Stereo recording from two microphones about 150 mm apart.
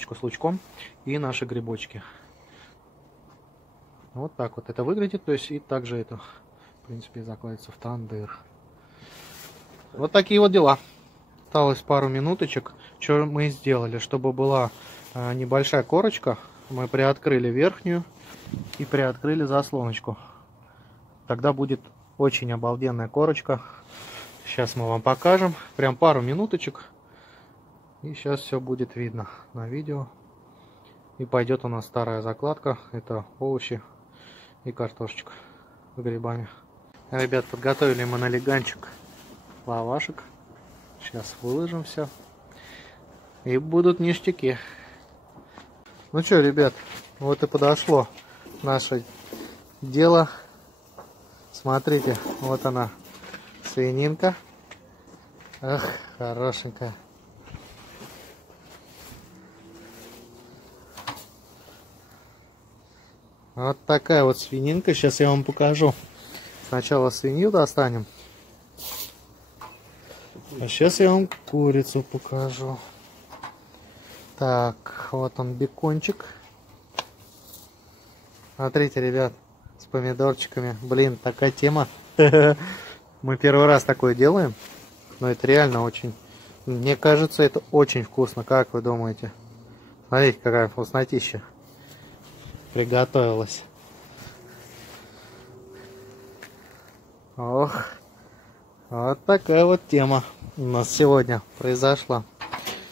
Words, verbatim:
с лучком и наши грибочки. Вот так вот это выглядит. То есть и также это, в принципе, закладывается в тандыр. Вот такие вот дела. Осталось пару минуточек. Что мы сделали? Чтобы была а, небольшая корочка, мы приоткрыли верхнюю и приоткрыли заслоночку. Тогда будет очень обалденная корочка. Сейчас мы вам покажем. Прям пару минуточек. И сейчас все будет видно на видео. И пойдет у нас старая закладка. Это овощи и картошечка с грибами. Ребят, подготовили мы на леганчик лавашек. Сейчас выложим все. И будут ништяки. Ну что, ребят, вот и подошло наше дело. Смотрите, вот она, свининка. Ах, хорошенькая. Вот такая вот свининка. Сейчас я вам покажу. Сначала свинью достанем. А сейчас я вам курицу покажу. Так, вот он, бекончик. Смотрите, ребят, с помидорчиками. Блин, такая тема. Мы первый раз такое делаем. Но это реально очень... Мне кажется, это очень вкусно. Как вы думаете? Смотрите, какая вкуснотища приготовилась. Ох, вот такая вот тема у нас сегодня произошла.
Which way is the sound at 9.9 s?
Centre (ahead or behind).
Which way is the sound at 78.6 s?
20° left (ahead or behind).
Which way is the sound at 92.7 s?
40° left (ahead or behind).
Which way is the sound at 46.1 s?
20° left (ahead or behind).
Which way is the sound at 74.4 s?
25° left (ahead or behind).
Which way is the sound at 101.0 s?
25° left (ahead or behind).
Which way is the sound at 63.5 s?
25° left (ahead or behind).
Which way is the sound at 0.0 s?
15° left (ahead or behind).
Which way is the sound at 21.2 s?
15° left (ahead or behind).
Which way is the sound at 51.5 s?
25° left (ahead or behind).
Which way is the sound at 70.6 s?
60° left (ahead or behind).